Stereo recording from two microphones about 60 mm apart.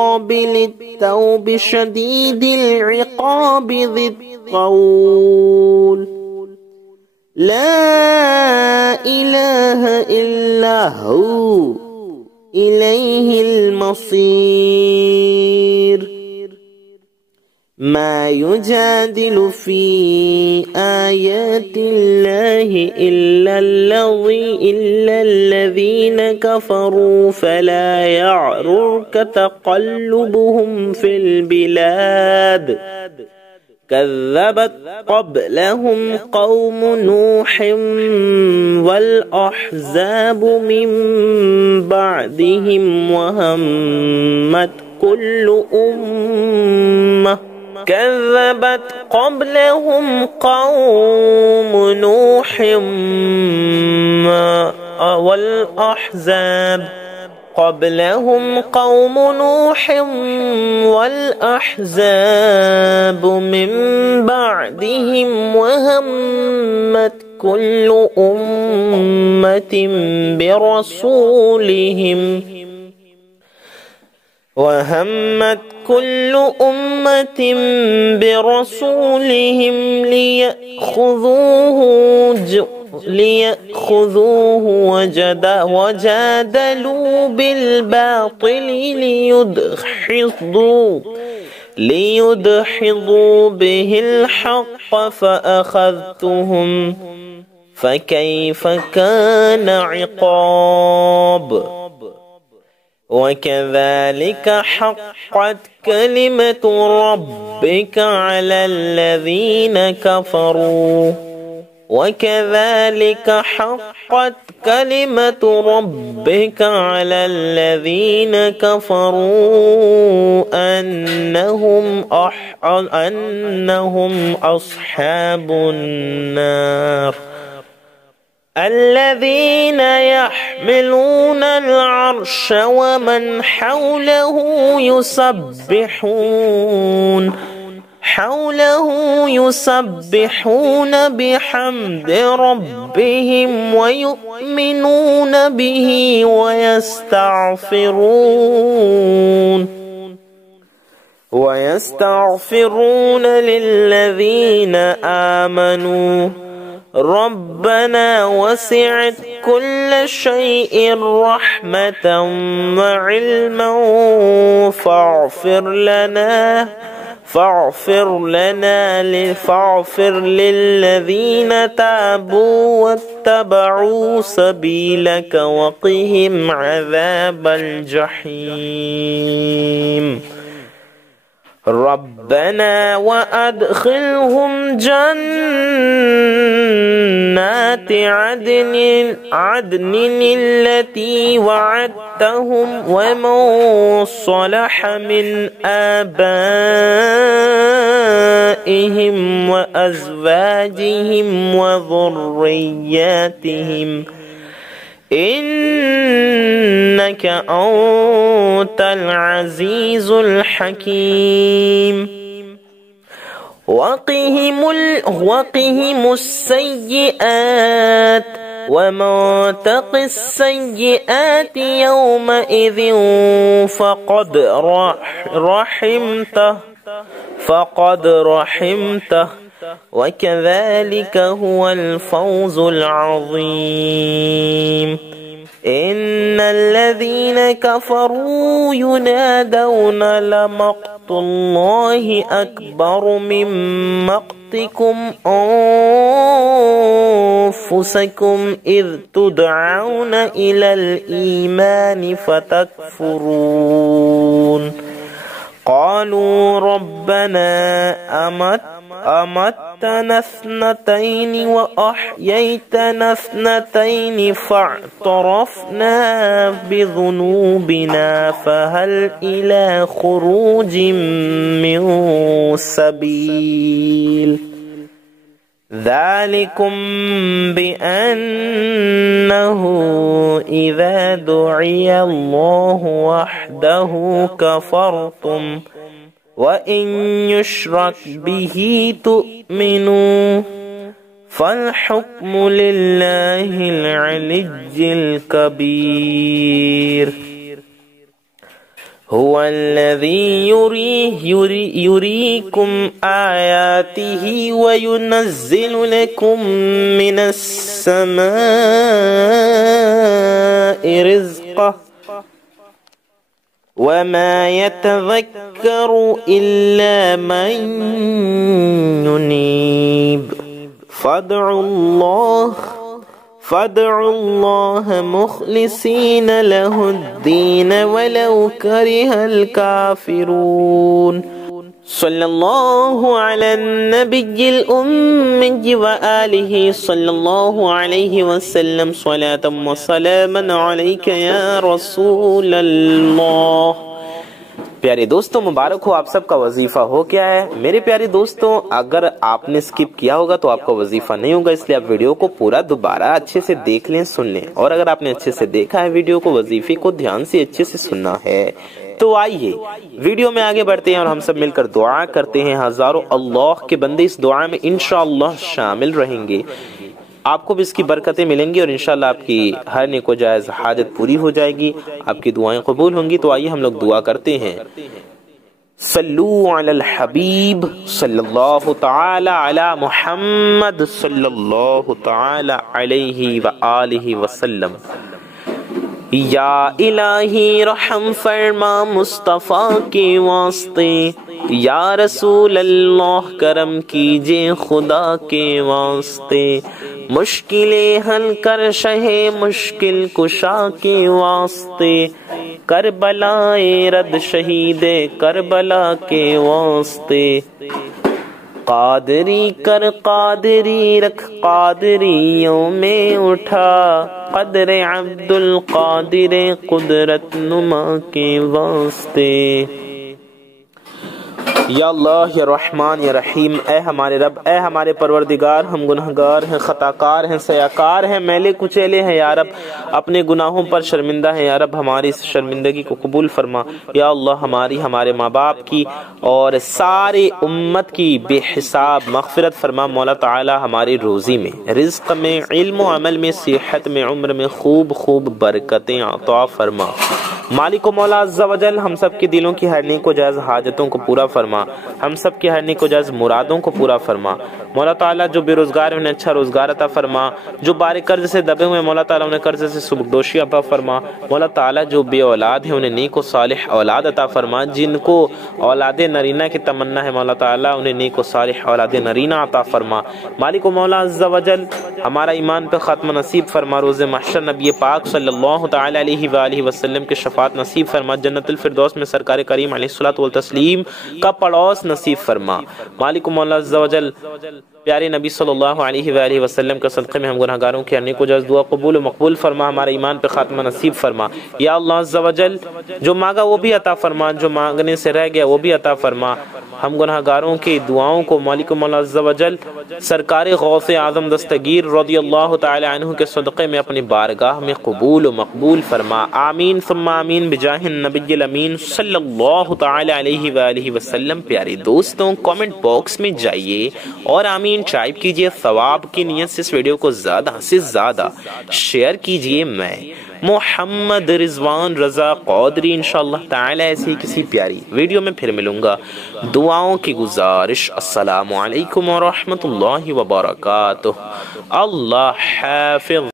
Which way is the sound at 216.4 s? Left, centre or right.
Right.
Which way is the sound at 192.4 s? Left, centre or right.
Centre.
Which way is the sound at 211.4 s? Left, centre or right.
Right.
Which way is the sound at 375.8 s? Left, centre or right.
Right.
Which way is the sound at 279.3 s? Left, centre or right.
Right.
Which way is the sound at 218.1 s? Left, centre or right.
Centre.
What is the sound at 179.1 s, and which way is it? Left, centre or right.
Mantra, right.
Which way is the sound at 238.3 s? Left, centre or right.
Right.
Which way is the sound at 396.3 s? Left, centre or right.
Right.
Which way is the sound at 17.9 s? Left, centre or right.
Right.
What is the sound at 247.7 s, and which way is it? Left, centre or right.
Mantra, right.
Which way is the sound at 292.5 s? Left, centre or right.
Right.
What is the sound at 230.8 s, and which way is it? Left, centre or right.
Speech, right.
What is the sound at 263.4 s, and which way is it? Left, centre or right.
Speech, right.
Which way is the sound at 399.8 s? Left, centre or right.
Right.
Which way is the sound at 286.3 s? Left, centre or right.
Right.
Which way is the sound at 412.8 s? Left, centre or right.
Right.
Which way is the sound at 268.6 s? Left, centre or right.
Right.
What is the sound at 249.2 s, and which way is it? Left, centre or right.
Music, right.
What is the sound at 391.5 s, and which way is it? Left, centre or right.
Speech, right.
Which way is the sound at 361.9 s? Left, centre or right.
Right.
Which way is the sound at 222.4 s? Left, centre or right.
Right.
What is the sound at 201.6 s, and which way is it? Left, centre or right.
Mantra, right.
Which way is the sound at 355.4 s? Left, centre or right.
Right.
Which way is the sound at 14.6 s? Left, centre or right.
Right.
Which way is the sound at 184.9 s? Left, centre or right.
Right.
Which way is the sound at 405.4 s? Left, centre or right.
Centre.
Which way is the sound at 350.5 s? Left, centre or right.
Right.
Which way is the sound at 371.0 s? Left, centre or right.
Right.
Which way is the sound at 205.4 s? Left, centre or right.
Centre.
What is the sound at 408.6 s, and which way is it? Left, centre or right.
Mantra, right.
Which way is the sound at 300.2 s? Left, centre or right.
Right.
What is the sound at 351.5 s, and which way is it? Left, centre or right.
Speech, right.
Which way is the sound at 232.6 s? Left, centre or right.
Centre.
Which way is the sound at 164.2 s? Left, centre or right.
Left.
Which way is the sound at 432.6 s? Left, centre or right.
Centre.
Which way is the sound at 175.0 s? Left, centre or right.
Centre.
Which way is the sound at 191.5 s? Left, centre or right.
Centre.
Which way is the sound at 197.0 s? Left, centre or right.
Centre.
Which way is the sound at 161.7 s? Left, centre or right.
Centre.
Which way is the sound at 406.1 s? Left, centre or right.
Right.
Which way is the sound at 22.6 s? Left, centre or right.
Centre.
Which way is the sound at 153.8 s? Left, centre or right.
Right.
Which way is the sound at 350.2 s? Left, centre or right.
Centre.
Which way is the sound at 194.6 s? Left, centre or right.
Right.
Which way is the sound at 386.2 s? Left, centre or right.
Right.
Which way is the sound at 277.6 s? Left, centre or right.
Right.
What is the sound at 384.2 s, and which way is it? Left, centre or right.
A man's voice, right.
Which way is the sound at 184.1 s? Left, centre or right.
Centre.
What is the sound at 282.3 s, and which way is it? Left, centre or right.
Speech, right.